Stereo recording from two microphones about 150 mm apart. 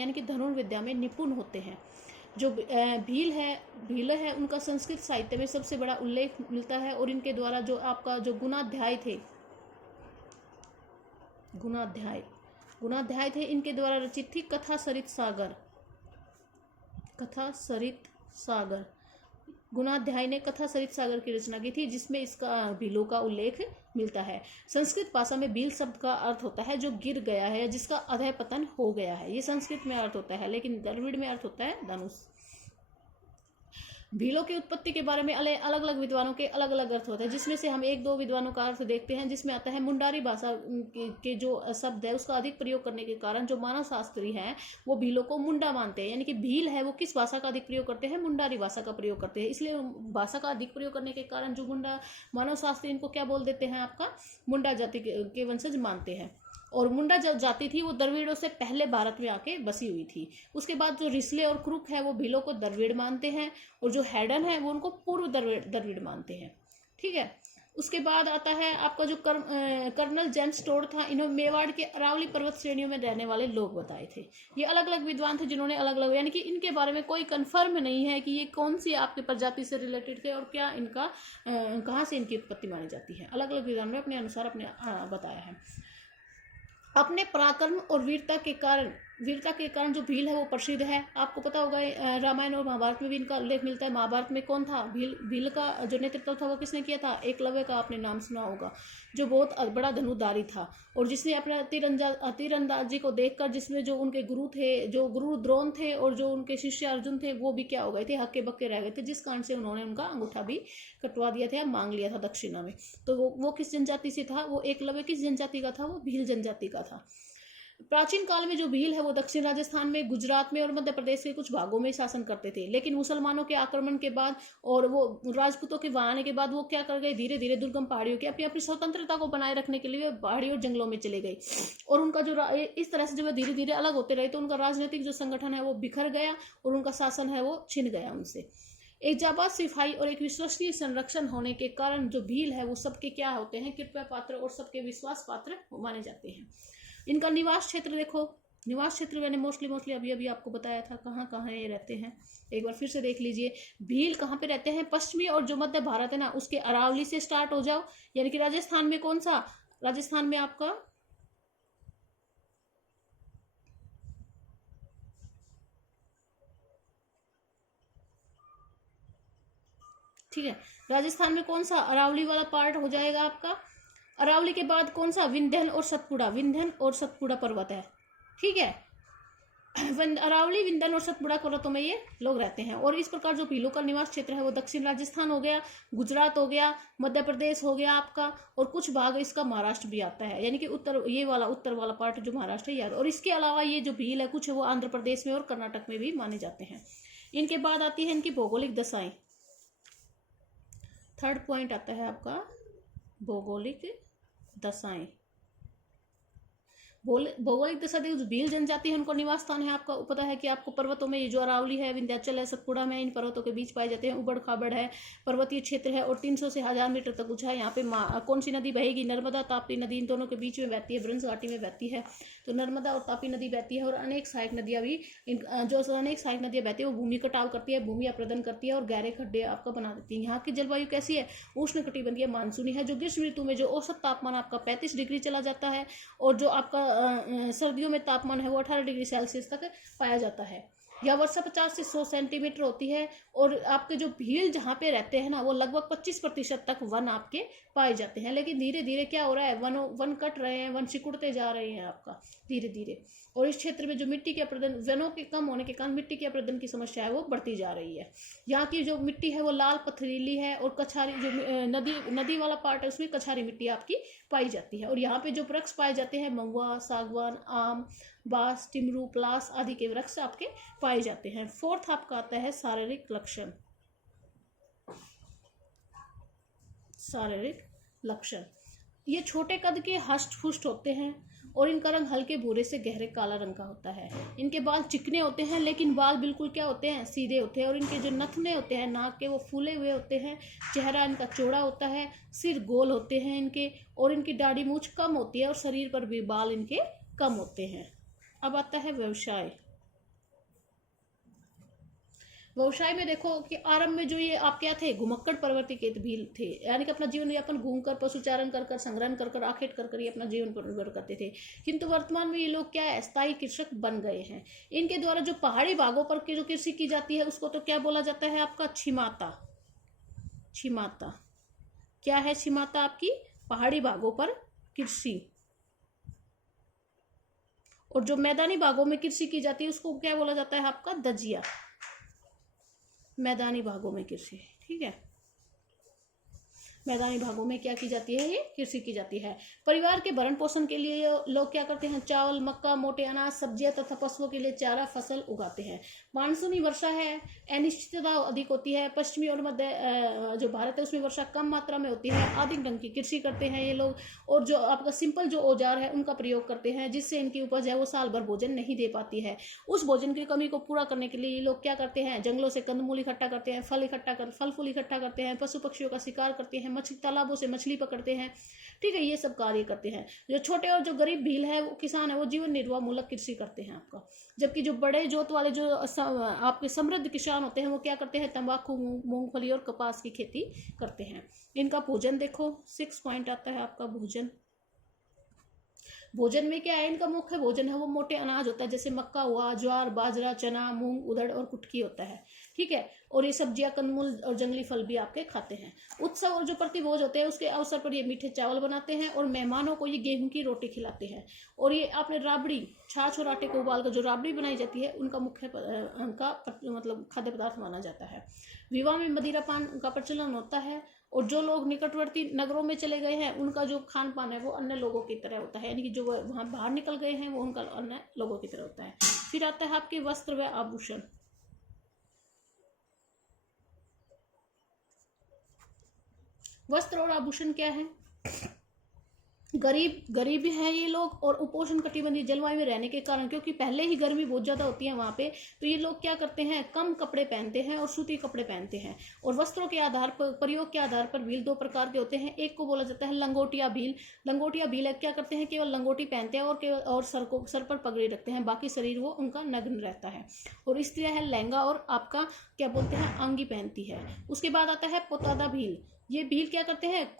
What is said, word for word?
यानी कि धनुर्विद्या में निपुण होते हैं। जो भील है भील है उनका संस्कृत साहित्य में सबसे बड़ा उल्लेख मिलता है और इनके द्वारा जो आपका जो गुणाध्याय थे गुणाध्याय गुणाध्याय थे इनके द्वारा रचित थी कथा सरित सागर कथा सरित सागर गुणाध्याय ने कथा सरित सागर की रचना की थी, जिसमें इसका भीलों का उल्लेख मिलता है। संस्कृत भाषा में भील शब्द का अर्थ होता है जो गिर गया है, जिसका अधः पतन हो गया है। ये संस्कृत में अर्थ होता है, लेकिन द्रविड़ में अर्थ होता है धनुष। भीलों की उत्पत्ति के बारे में अलग अलग विद्वानों के अलग अलग अर्थ होते हैं, जिसमें से हम एक दो विद्वानों का अर्थ देखते हैं, जिसमें आता है मुंडारी भाषा के जो शब्द है उसका अधिक प्रयोग करने के कारण जो मानव शास्त्री हैं वो भीलों को मुंडा मानते हैं। यानी कि भील है वो किस भाषा का अधिक प्रयोग करते हैं? मुंडारी भाषा का प्रयोग करते हैं। इसलिए भाषा का अधिक प्रयोग करने के कारण जो मुंडा मानव शास्त्री इनको क्या बोल देते हैं? आपका मुंडा जाति के वंशज मानते हैं। और मुंडा जो जाति थी वो द्रविड़ों से पहले भारत में आके बसी हुई थी। उसके बाद जो रिसले और क्रुक है वो भीलों को द्रविड़ मानते हैं, और जो हैडन है वो उनको पूर्व द्रविड़ द्रविड़ मानते हैं। ठीक है। उसके बाद आता है आपका जो कर, कर्नल जेम्स टोड था, इन्होंने मेवाड़ के अरावली पर्वत श्रेणियों में रहने वाले लोग बताए थे। ये अलग अलग विद्वान थे जिन्होंने अलग अलग, यानी कि इनके बारे में कोई कंफर्म नहीं है कि ये कौन सी आपकी प्रजाति से रिलेटेड थे और क्या इनका कहाँ से इनकी उत्पत्ति मानी जाती है। अलग अलग विद्वानों ने अपने अनुसार अपने बताया है। अपने पराक्रम और वीरता के कारण वीरता के कारण जो भील है वो प्रसिद्ध है। आपको पता होगा रामायण और महाभारत में भी इनका उल्लेख मिलता है। महाभारत में कौन था? भील भील का जो नेतृत्व था वो किसने किया था? एकलव्य का आपने नाम सुना होगा, जो बहुत बड़ा धनुर्धारी था और जिसने अपना तीरंदाज तीरंदाजी को देखकर, जिसमें जो उनके गुरु थे, जो गुरु द्रोण थे और जो उनके शिष्य अर्जुन थे, वो भी क्या हो गए थे? हक्के बक्के रह गए थे, जिस कारण से उन्होंने उनका अंगूठा भी कटवा दिया था, मांग लिया था दक्षिणा में। तो वो वो किस जनजाति से था? वो एकलव्य किस जनजाति का था? वो भील जनजाति का था। प्राचीन काल में जो भील है वो दक्षिण राजस्थान में, गुजरात में और मध्य प्रदेश के कुछ भागों में शासन करते थे। लेकिन मुसलमानों के आक्रमण के बाद और वो राजपूतों के वहां आने के बाद वो क्या कर गए? धीरे धीरे दुर्गम पहाड़ियों की अपनी अपनी स्वतंत्रता को बनाए रखने के लिए पहाड़ियों और जंगलों में चले गए। और उनका जो इस तरह से जब धीरे धीरे अलग होते रहे तो उनका राजनीतिक जो संगठन है वो बिखर गया और उनका शासन है वो छिन गया उनसे। एक जाबाज सिपाही और एक विश्वसनीय संरक्षण होने के कारण जो भील है वो सबके क्या होते हैं? कृपया पात्र और सबके विश्वास पात्र माने जाते हैं। इनका निवास क्षेत्र देखो, निवास क्षेत्र मैंने मोस्टली मोस्टली अभी अभी आपको बताया था कहाँ कहाँ ये रहते हैं, एक बार फिर से देख लीजिए। भील कहाँ पे रहते हैं? पश्चिमी और जो मध्य भारत है ना उसके अरावली से स्टार्ट हो जाओ, यानी कि राजस्थान में कौन सा? राजस्थान में आपका ठीक है, राजस्थान में कौन सा? अरावली वाला पार्ट हो जाएगा आपका। अरावली के बाद कौन सा? विंध्यन और सतपुड़ा, विंध्यन और सतपुड़ा पर्वत है। ठीक है, अरावली, विंध्यन और सतपुड़ा पर्वतों में ये लोग रहते हैं। और इस प्रकार जो भीलों का निवास क्षेत्र है वो दक्षिण राजस्थान हो गया, गुजरात हो गया, मध्य प्रदेश हो गया आपका, और कुछ भाग इसका महाराष्ट्र भी आता है, यानी कि उत्तर ये वाला उत्तर वाला पार्ट जो महाराष्ट्र है यार। और इसके अलावा ये जो भील है कुछ वो आंध्र प्रदेश में और कर्नाटक में भी माने जाते हैं। इनके बाद आती है इनकी भौगोलिक दशाएं। थर्ड पॉइंट आता है आपका भौगोलिक दशाएं। भौगोलिक दशा देखो, जो भील जनजाति है उनको निवास स्थान है आपका पता है कि आपको पर्वतों में, ये जो अरावली है, विंध्याचल है, सतपुड़ा में, इन पर्वतों के बीच पाए जाते हैं। उबड़ खाबड़ है, पर्वतीय क्षेत्र है और तीन सौ से हजार मीटर तक ऊंचा है। यहाँ पे कौन सी नदी बहेगी? नर्मदा, ताप्ती नदी, इन दोनों के बीच में बहती है, ब्रह्मपुत्र घाटी में बहती है। तो नर्मदा और ताप्ती नदी बहती है और अनेक सहायक नदियां भी, जो अनेक सहायक नदियां बहती है वो भूमि कटाव करती है, भूमि अप्रदन करती है और गहरे खड्डे आपका सकती है। यहाँ की जलवायु कैसी है, उष्णकटिबंधीय मानसूनी है, जो ग्रीष्म ऋतु में जो औसत तापमान आपका पैंतीस डिग्री चला जाता है और जो आपका सर्दियों में तापमान है वो अठारह डिग्री सेल्सियस तक पाया जाता है। या वर्षा पचास से सौ सेंटीमीटर होती है और आपके जो भील जहाँ पे रहते हैं ना वो लगभग पच्चीस प्रतिशत तक वन आपके पाए जाते हैं। लेकिन धीरे धीरे क्या हो रहा है, वन वन कट रहे हैं, वन सिकुड़ते जा रहे हैं आपका धीरे धीरे। और इस क्षेत्र में जो मिट्टी के अपरदन, वनों के कम होने के कारण मिट्टी के अपरदन की समस्या है वो बढ़ती जा रही है। यहाँ की जो मिट्टी है वो लाल पथरीली है और कछारी, जो नदी नदी वाला पार्ट है उसमें कछारी मिट्टी आपकी पाई जाती है। और यहाँ पे जो वृक्ष पाए जाते हैं महुआ, सागवान, आम, बांस, टिमरू, पलास आदि के वृक्ष आपके पाए जाते हैं। फोर्थ आपका आता है शारीरिक लक्षण। शारीरिक लक्षण, ये छोटे कद के हष्ट पुष्ट होते हैं और इनका रंग हल्के भूरे से गहरे काला रंग का होता है। इनके बाल चिकने होते हैं लेकिन बाल बिल्कुल क्या होते हैं, सीधे होते हैं। और इनके जो नथने होते हैं नाक के वो फूले हुए होते हैं। चेहरा इनका चौड़ा होता है, सिर गोल होते हैं इनके, और इनकी दाढ़ी मूंछ कम होती है और शरीर पर भी बाल इनके कम होते हैं। अब आता है व्यवसाय। व्यवसाय में देखो कि आरंभ में जो ये आप क्या थे, घुमक्कड़ प्रवृत्ति के भील थे, यानी कि अपना जीवन यापन घूमकर, पशुचारण कर कर, संग्रहण कर कर, आखेट कर कर ये अपना जीवन निर्भर करते थे। किंतु वर्तमान में ये लोग क्या है, स्थायी कृषक बन गए हैं। इनके द्वारा जो पहाड़ी भागों पर की जो कृषि की जाती है उसको तो क्या बोला जाता है आपका, छिमाता। छिमाता क्या है, छिमाता आपकी पहाड़ी भागों पर कृषि। और जो मैदानी भागों में कृषि की जाती है उसको क्या बोला जाता है आपका, दजिया। मैदानी भागों में कृषि, ठीक है, मैदानी भागों में क्या की जाती है, ये कृषि की जाती है। परिवार के भरण पोषण के लिए लोग क्या करते हैं, चावल, मक्का, मोटे अनाज, सब्जियां तथा पशुओं के लिए चारा फसल उगाते हैं। मानसूनी वर्षा है, अनिश्चितता अधिक होती है। पश्चिमी और मध्य जो भारत है उसमें वर्षा कम मात्रा में होती है। अधिक ढंग की कृषि करते हैं ये लोग, और जो आपका सिंपल जो औजार है उनका प्रयोग करते हैं, जिससे इनकी उपज है वो साल भर भोजन नहीं दे पाती है। उस भोजन की कमी को पूरा करने के लिए ये लोग क्या करते हैं, जंगलों से कंदमूल इकट्ठा करते हैं, फल इकट्ठा कर फल फूल इकट्ठा करते हैं, पशु पक्षियों का शिकार करते हैं, मछली तालाबों से मछली पकड़ते हैं, ठीक है, ये सब कार्य करते हैं। जो छोटे और जो गरीब भील है वो किसान है वो जीवन निर्वाह मूलक कृषि करते हैं आपका। जबकि जो बड़े जोत वाले जो आपके समृद्ध किसान होते हैं वो क्या करते हैं, तंबाकू, मूंगफली और कपास की खेती करते हैं। इनका भोजन देखो, सिक्स पॉइंट आता है आपका भोजन। भोजन में क्या है, इनका मुख्य भोजन है वो मोटे अनाज होता है, जैसे मक्का हुआ, ज्वार, बाजरा, चना, मूंग, उड़द और कुटकी होता है, ठीक है। और ये सब्जियां, कंदमूल और जंगली फल भी आपके खाते हैं। उत्सव और जो प्रतिभोज होते हैं उसके अवसर पर ये मीठे चावल बनाते हैं और मेहमानों को ये गेहूं की रोटी खिलाते हैं। और ये आपने राबड़ी, छाछ और आटे को उबालकर जो राबड़ी बनाई जाती है उनका मुख्य उनका मतलब खाद्य पदार्थ माना जाता है। विवाह में मदिरा पान का प्रचलन होता है और जो लोग निकटवर्ती नगरों में चले गए हैं उनका जो खान पान है वो अन्य लोगों की तरह होता है, यानी कि जो वहाँ बाहर निकल गए हैं वो उनका अन्य लोगों की तरह होता है। फिर आता है आपके वस्त्र व आभूषण। वस्त्र और आभूषण क्या है, गरीब गरीब हैं ये लोग और उपोष्ण कटिबंधीय जलवायु में रहने के कारण, क्योंकि पहले ही गर्मी बहुत ज़्यादा होती है वहाँ पे, तो ये लोग क्या करते हैं, कम कपड़े पहनते हैं और सूती कपड़े पहनते हैं। और वस्त्रों के आधार पर, प्रयोग के आधार पर भील दो प्रकार के होते हैं। एक को बोला जाता है लंगोटिया भील। लंगोटिया भील क्या करते हैं, केवल लंगोटी पहनते हैं और केवल और सर को सर पर पगड़ी रखते हैं, बाकी शरीर वो उनका नग्न रहता है। और स्त्रियाँ है लहंगा और आपका क्या बोलते हैं, अंगी पहनती है। उसके बाद आता है पोतादा भील। ये भील क्या करते हैं,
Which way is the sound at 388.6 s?
50° right (ahead or behind).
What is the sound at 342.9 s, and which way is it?
A woman's voice, 55° right (ahead or behind).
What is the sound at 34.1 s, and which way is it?
A woman's voice, 55° right (ahead or behind).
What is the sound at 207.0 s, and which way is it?
A woman's voice, 60° right (ahead or behind).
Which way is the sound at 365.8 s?
55° right (ahead or behind).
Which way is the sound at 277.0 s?
55° right (ahead or behind).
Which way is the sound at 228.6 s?
60° right (ahead or behind).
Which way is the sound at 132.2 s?
35° right (ahead or behind).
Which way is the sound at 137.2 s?
45° right (ahead or behind).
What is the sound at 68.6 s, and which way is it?
A woman's voice, 50° right (ahead or behind).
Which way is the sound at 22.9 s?
50° right (ahead or behind).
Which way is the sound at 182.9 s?
50° right (ahead or behind).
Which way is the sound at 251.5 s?
60° right (ahead or behind).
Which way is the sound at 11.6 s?
55° right (ahead or behind).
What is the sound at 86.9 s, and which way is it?
A woman's voice, 45° right (ahead or behind).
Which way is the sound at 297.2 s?
50° right (ahead or behind).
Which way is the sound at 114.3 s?
45° right (ahead or behind).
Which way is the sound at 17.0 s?
55° right (ahead or behind).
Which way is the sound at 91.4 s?
55° right (ahead or behind).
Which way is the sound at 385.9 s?
60° right (ahead or behind).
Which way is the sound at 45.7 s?
50° right (ahead or behind).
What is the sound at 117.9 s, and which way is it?
A woman's voice, 50° right (ahead or behind).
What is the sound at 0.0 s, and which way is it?
A woman's voice, 45° right (ahead or behind).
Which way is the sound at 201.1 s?
55° right (ahead or behind).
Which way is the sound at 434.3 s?
50° right (ahead or behind).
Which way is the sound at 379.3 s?
35° right (ahead or behind).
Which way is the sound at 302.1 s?
60° right (ahead or behind).